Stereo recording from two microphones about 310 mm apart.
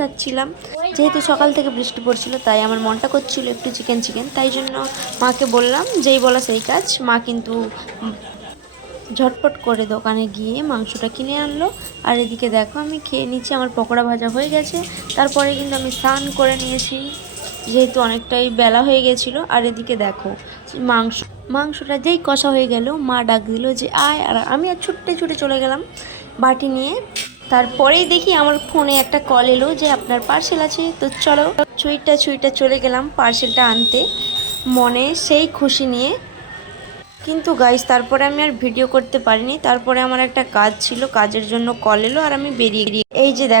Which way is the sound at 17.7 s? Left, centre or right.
Centre.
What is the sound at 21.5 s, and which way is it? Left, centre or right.
A woman's voice, centre.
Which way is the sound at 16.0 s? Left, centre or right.
Right.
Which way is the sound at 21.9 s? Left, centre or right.
Centre.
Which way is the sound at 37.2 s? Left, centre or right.
Centre.